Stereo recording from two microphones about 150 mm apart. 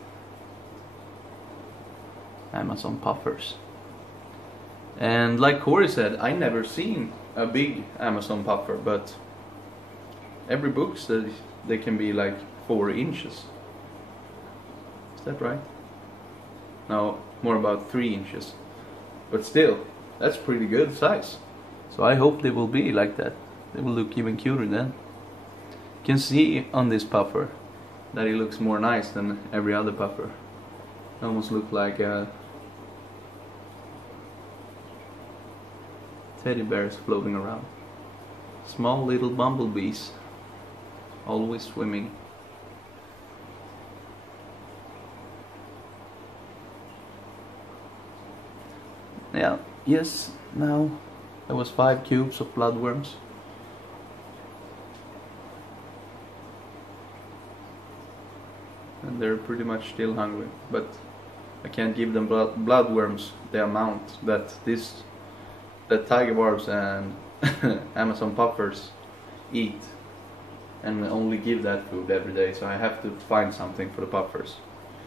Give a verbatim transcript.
Amazon puffers. And like Corey said, I never seen a big Amazon puffer, but every book says they can be like four inches. Is that right? No, more about three inches. But still, that's pretty good size. So I hope they will be like that. They will look even cuter then. You can see on this puffer that it looks more nice than every other puffer. It almost looks like a teddy bears floating around. Small little bumblebees, always swimming. Yeah, yes, now there was five cubes of bloodworms. And they're pretty much still hungry, but I can't give them blood bloodworms the amount that this that tiger barbs and Amazon puffers eat, and only give that food every day, so I have to find something for the puffers.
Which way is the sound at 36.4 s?
15° left (ahead or behind).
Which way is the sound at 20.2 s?
30° left (ahead or behind).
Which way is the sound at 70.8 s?
20° left (ahead or behind).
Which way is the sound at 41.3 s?
5° left (ahead or behind).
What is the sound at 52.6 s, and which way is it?
Speech, 5° left (ahead or behind).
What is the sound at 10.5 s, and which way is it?
Speech, centre (ahead or behind).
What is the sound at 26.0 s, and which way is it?
Speech, centre (ahead or behind).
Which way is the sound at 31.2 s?
25° left (ahead or behind).